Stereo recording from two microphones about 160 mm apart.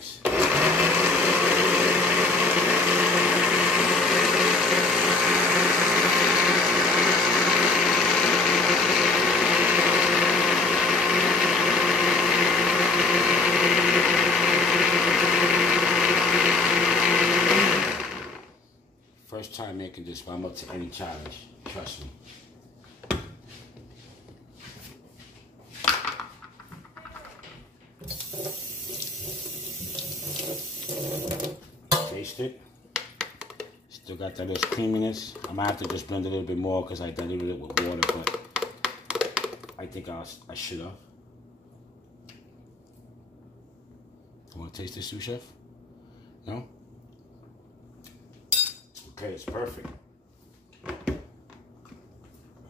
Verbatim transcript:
First time making this, but I'm up to any challenge. Trust me. Taste it. Still got that little creaminess. I might have to just blend a little bit more because I diluted it with water, but I think I'll, I should have. You want to taste this, sous chef? No? Okay, it's perfect.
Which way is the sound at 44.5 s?
25° left (ahead or behind).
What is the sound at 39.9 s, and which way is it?
Speech, 20° left (ahead or behind).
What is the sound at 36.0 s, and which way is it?
Speech, 20° left (ahead or behind).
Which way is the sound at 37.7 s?
5° right (ahead or behind).